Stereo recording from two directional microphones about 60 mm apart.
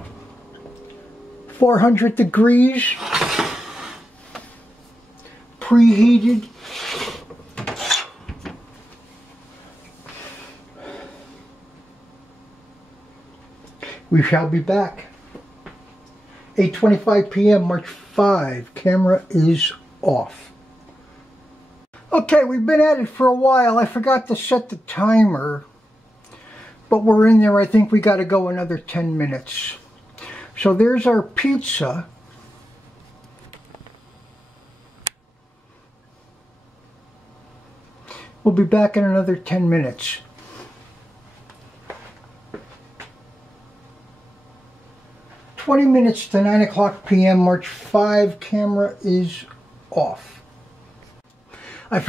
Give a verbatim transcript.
four hundred degrees, preheated. We shall be back. eight twenty-five p m March fifth. Camera is off. Okay, we've been at it for a while. I forgot to set the timer, but we're in there. I think we got to go another ten minutes. So there's our pizza. We'll be back in another ten minutes. twenty minutes to nine o'clock p m March fifth. Camera is off.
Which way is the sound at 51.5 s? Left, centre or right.
Centre.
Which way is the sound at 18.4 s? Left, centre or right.
Left.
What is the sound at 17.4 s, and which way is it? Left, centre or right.
Speech, centre.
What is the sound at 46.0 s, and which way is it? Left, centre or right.
Speech, right.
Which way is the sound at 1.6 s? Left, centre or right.
Left.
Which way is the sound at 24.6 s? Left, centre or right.
Left.